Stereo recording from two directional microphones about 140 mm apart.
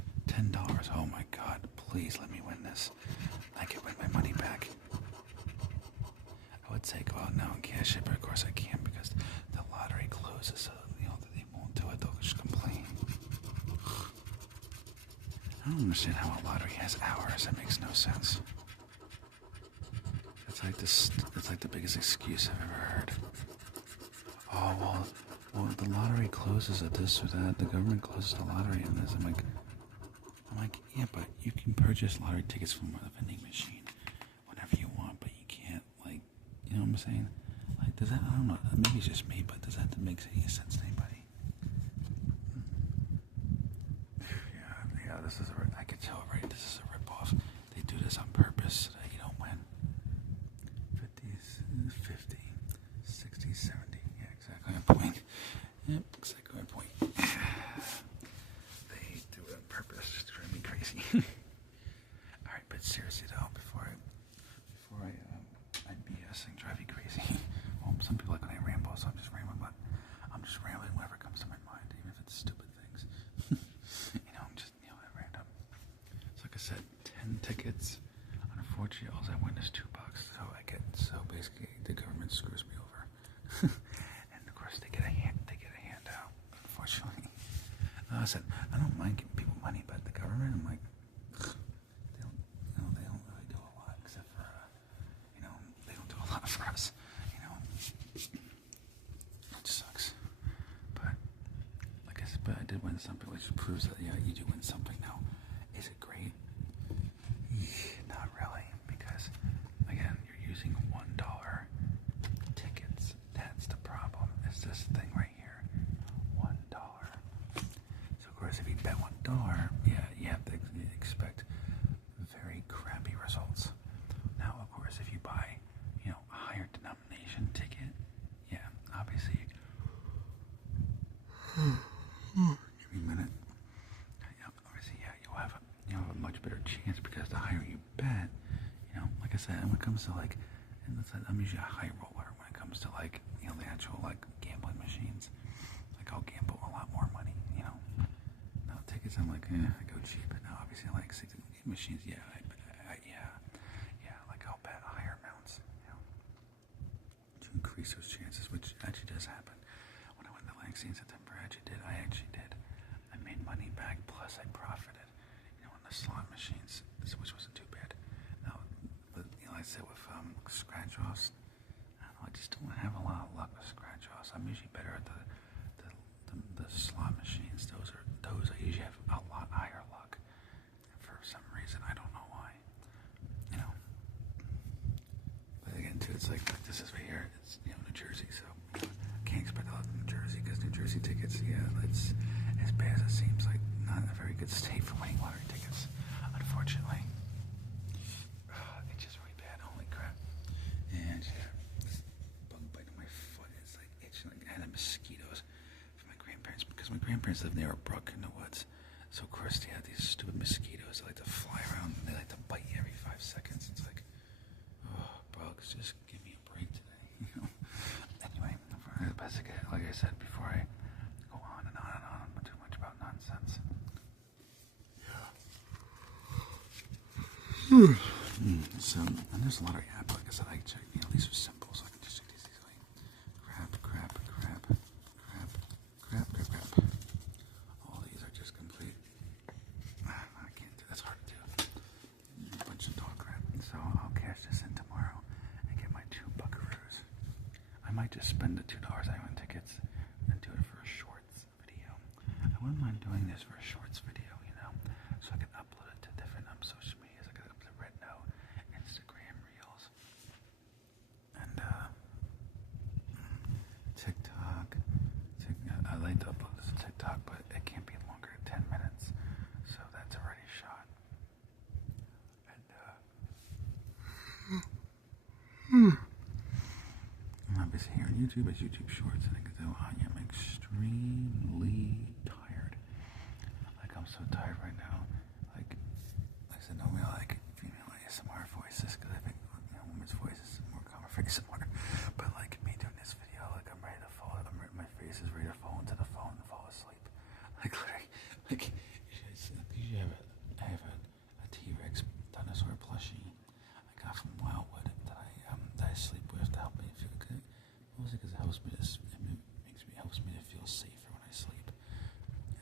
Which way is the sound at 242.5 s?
25° right (ahead or behind).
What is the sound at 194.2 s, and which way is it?
Speech, 15° right (ahead or behind).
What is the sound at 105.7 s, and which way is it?
Whispering, 25° right (ahead or behind).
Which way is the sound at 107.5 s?
20° right (ahead or behind).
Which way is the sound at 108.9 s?
10° right (ahead or behind).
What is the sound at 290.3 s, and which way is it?
Whispering, 20° right (ahead or behind).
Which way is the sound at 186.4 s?
5° right (ahead or behind).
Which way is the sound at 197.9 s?
10° left (ahead or behind).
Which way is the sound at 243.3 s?
10° right (ahead or behind).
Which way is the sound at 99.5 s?
30° right (ahead or behind).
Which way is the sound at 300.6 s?
40° right (ahead or behind).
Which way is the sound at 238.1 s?
35° right (ahead or behind).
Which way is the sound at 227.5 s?
45° right (ahead or behind).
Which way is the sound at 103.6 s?
35° right (ahead or behind).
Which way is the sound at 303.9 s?
35° right (ahead or behind).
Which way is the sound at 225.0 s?
35° right (ahead or behind).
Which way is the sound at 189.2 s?
15° right (ahead or behind).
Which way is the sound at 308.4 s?
40° right (ahead or behind).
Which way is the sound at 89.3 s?
20° right (ahead or behind).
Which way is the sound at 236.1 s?
30° right (ahead or behind).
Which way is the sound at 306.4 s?
40° right (ahead or behind).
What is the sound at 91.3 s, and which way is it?
Biting, 25° right (ahead or behind).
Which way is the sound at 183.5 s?
Centre (ahead or behind).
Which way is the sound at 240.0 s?
20° right (ahead or behind).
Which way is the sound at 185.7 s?
20° right (ahead or behind).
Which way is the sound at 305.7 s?
35° right (ahead or behind).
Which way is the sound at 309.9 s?
40° right (ahead or behind).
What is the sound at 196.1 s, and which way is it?
Speech, 5° left (ahead or behind).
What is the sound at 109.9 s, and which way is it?
Whispering, 10° right (ahead or behind).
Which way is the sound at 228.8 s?
30° right (ahead or behind).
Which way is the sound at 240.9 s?
40° right (ahead or behind).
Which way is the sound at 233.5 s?
25° right (ahead or behind).